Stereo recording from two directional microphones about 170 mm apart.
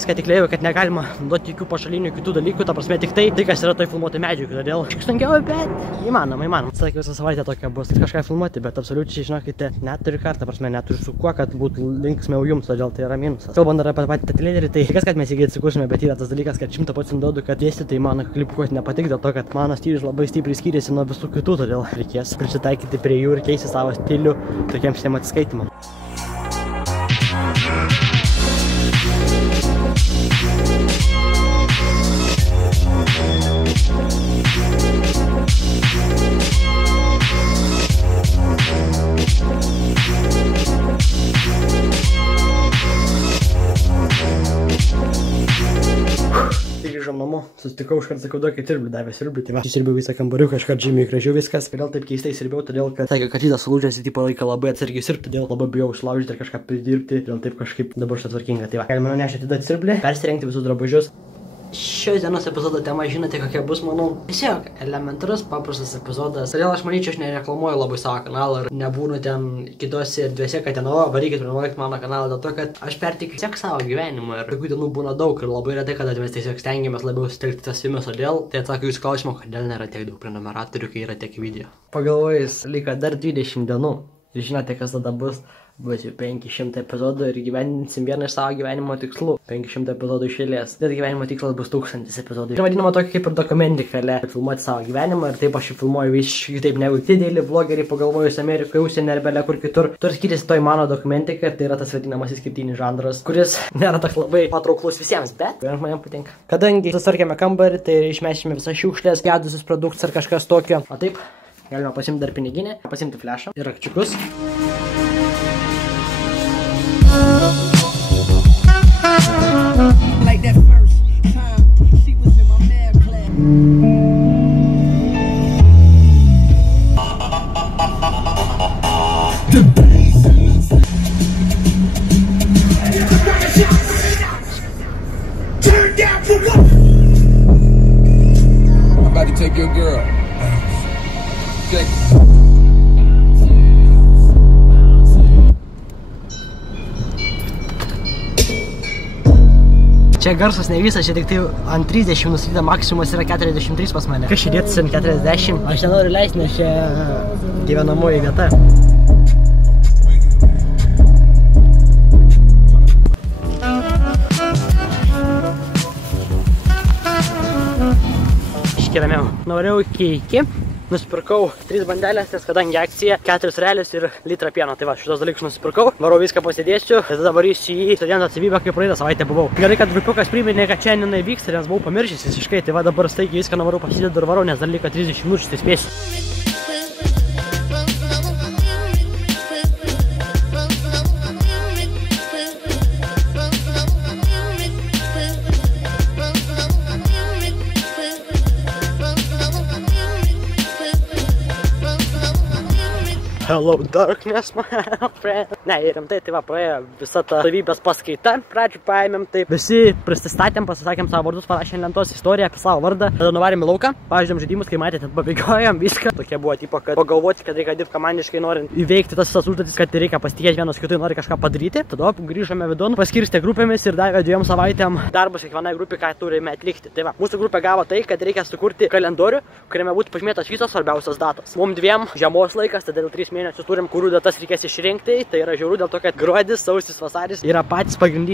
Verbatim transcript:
Kad tik lėjau, kad negalima duoti jokių pašalinių kitų dalykų, ta prasme tik tai, tai kas yra toj filmuoti medžiagų, todėl šiek sunkiau, bet įmanoma, įmanoma. Sakiau, visą savaitę tokia bus kažką filmuoti, bet absoliučiai, žinokite, neturiu kartą, prasme, neturiu su kuo, kad būtų linksmiau jums, todėl tai yra minusas. Kalbant dar apie patį trailerį, tai kas, kad mes įgėt sikursime, bet yra tas dalykas, kad šimtą procentų duodu, kad dėstytojai mano klipuoti nepatik, dėl to, kad mano stilius labai stipriai skiriasi nuo visų kitų, todėl reikės prisitaikyti prie jų ir keisti savo stilių tokiam šitiem atsiskaitimam. Grįžom namo, susitikau, iškart sakau, duokit siurblių, davė siurblių, tai va, sirbiau visą kambariuką, iškart žymiai gražiau viskas. Kodėl taip keistai sirbiau, todėl kad sakė, kad šitas sulūžęs į tipo laiką labai atsargiai sirbti, todėl labai bijau išlaužyti ir kažką pridirbti, todėl taip kažkaip dabar šitą tvarkinga. Tai va, galime nunešti atiduoti siurblį, persirengti visus drabužius. Šios dienos epizodo tema žinote kokia bus, manau, tiesiog elementarus, paprastas epizodas. Todėl aš manyčiau, aš nereklamuoju labai savo kanalą ir nebūnu ten kitose erdvėse, kad ten, o, varykit prenumeruokit mano kanalą, dėl to, kad aš pertikiu tiesiog savo gyvenimą ir tokių dienų būna daug ir labai retai, kada mes tiesiog stengiamės labiau sutelkti tas filmus, todėl tai atsako jūsų klausimą, kodėl nėra tiek daug prenumeratorių, kai yra tiek video. Pagalvojus, liko dar dvidešimt dienų ir žinote, kas tada bus. Bus jau penki šimtai epizodų ir gyveninsim vieną iš savo gyvenimo tikslų. penki šimtai epizodų iš eilės. Tai gyvenimo tikslas bus tūkstantis epizodų. Ir vadinama tokia kaip ir dokumentika, filmuoti savo gyvenimą ir taip aš filmuoju visiškai kitaip negu dideli vlogeriai pagalvojus Amerikoje, užsienį ar bele kur kitur. Tur skiriasi toj mano dokumentika, tai yra tas vadinamas išskirtinis žanras, kuris nėra toks labai patrauklus visiems, bet man patinka. Kadangi susitvarkėme kambarį, tai išmešime visas šiukšlės, gedusius produktus ar kažkas tokio. O taip, galime pasimti dar piniginę, pasimti flešą ir rakčiukus. Like that first time she was in my math class. Turn down for what? I'm about to take your girl. Check. Čia garsas ne visas, čia tik tai ant trisdešimt nustatyta, maksimumas yra keturiasdešimt trys pas mane. Kas čia dėtis ant keturiasdešimt? Aš nenoriu leisti, nes čia gyvenamoji vieta. Iškiramiau. Norėjau iki iki. Nusipirkau tris bandelės, nes kadangi akcija keturios realius ir litrą pieno. Tai va, šitos dalykus nusipirkau. Varau viską pasidėsiu. Ir tada varysiu į studento atsivybę, kaip praeitą savaitę buvau. Gerai, kad grupiukas priminė, kad šiandien vyksta, nes buvau pamiršęs visiškai. Tai va, dabar staigiai viską nuvarau, pasidedu ir varau, nes dar liko trisdešimt minučių, tai spėsiu. Hello darkness, my friend. Ne, rimtai, tai va, praėjo visa ta savybės paskaita. Pradžių paėmėm, taip visi prisistatėm, pasisakėm savo vardus, parašėm lentos istoriją apie savo vardą. Tada nuvarėm į lauką, pažiūrėjom žaidimus, kai matėte, pabėgiojom viską. Tokia buvo tipo, kad pagalvoti, kad reikia dirbti komandiškai, norint įveikti tas visas užduotis, kad reikia pasitikėti vienas kitų, nori kažką padaryti. Tada grįžome vidun, paskirstė grupėmis ir davė dviem savaitėm darbus kiekvienai grupė, ką turime atlikti. Tai va, mūsų grupė gavo tai, kad reikia sukurti kalendorių, kuriame būtų pažymėtos visos svarbiausios datos. Mums dviem žiemos laikas, tada dėl tris mėnesius turim, kurių datas reikės išrinkti. Tai yra žiauru dėl to, kad gruodis, sausis, vasaris yra patys pagrindiniai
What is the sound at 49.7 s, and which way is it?
Speech, 20° right (ahead or behind).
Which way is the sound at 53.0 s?
20° right (ahead or behind).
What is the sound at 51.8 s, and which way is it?
Speech, 10° left (ahead or behind).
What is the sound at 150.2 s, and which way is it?
Speech, 20° left (ahead or behind).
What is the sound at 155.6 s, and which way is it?
Speech, 30° left (ahead or behind).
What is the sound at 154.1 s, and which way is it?
Speech, 10° left (ahead or behind).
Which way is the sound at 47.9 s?
5° left (ahead or behind).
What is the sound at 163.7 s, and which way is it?
Music, centre (ahead or behind).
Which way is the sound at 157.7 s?
20° left (ahead or behind).